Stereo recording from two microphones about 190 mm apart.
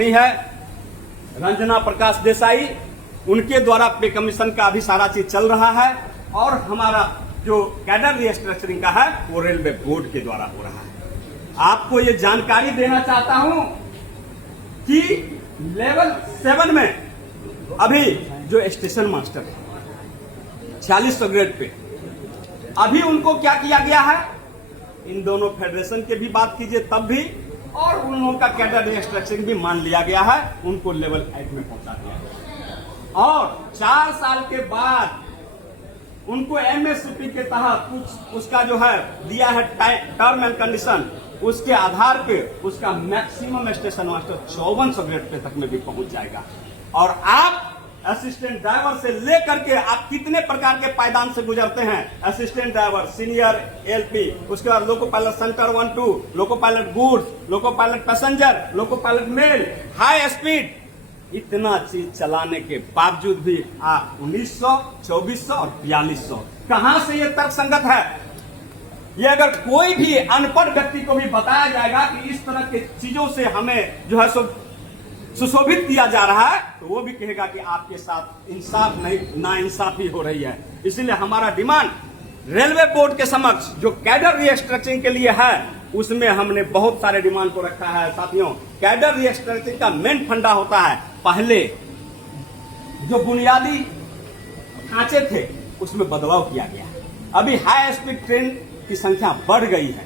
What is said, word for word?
है रंजना प्रकाश देसाई, उनके द्वारा पे कमीशन का अभी सारा चीज चल रहा है और हमारा जो कैडर रिस्ट्रक्चरिंग का है वो रेलवे बोर्ड के द्वारा हो रहा है। आपको ये जानकारी देना चाहता हूं कि लेवल सेवन में अभी जो स्टेशन मास्टर है छियालीस सौ ग्रेड पे, अभी उनको क्या किया गया है, इन दोनों फेडरेशन के भी बात कीजिए तब भी, और उन लोगों का कैडर रिस्ट्रक्चरिंग भी मान लिया गया है, उनको लेवल एट में पहुंचा दिया गया और चार साल के बाद उनको एमएससीपी के तहत कुछ उसका जो है दिया है टर्म एंड कंडीशन, उसके आधार पे उसका मैक्सिमम स्टेशन मास्टर चौवन सौ ग्रेड पे तक में भी पहुंच जाएगा। और आप असिस्टेंट ड्राइवर से लेकर के आप कितने प्रकार के पायदान से गुजरते हैं, असिस्टेंट ड्राइवर, सीनियर एलपी, उसके बाद loco pilot centre one two, loco pilot goods, loco pilot passenger, loco pilot mail, high speed, इतना चीज चलाने के बावजूद भी आप उन्नीस सौ, चौबीस सौ और बयालीस सौ, कहां से ये तर्कसंगत है? ये अगर कोई भी अनपढ़ व्यक्ति को भी बताया जाएगा कि इस तरह के चीजों से हमें जो है सो सुशोभित किया जा रहा है, तो वो भी कहेगा कि आपके साथ इंसाफ नहीं, ना इंसाफी हो रही है। इसलिए हमारा डिमांड रेलवे बोर्ड के समक्ष जो कैडर रिस्ट्रक्चरिंग के लिए है, उसमें हमने बहुत सारे डिमांड को रखा है। साथियों, कैडर रिस्ट्रक्चरिंग का मेन फंडा होता है, पहले जो बुनियादी ढांचे थे उसमें बदलाव किया गया है। अभी हाई स्पीड ट्रेन की संख्या बढ़ गई है,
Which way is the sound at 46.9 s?
15° left (ahead or behind).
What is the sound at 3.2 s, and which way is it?
A man's voice, centre (ahead or behind).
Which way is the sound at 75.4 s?
10° left (ahead or behind).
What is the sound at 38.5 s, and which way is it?
A man's voice, 20° left (ahead or behind).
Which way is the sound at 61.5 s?
15° right (ahead or behind).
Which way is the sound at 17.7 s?
15° left (ahead or behind).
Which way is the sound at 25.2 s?
15° left (ahead or behind).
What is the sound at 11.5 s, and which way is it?
A man's voice, 15° left (ahead or behind).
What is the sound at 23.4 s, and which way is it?
A man's voice, 20° left (ahead or behind).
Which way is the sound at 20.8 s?
15° left (ahead or behind).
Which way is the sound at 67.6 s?
15° left (ahead or behind).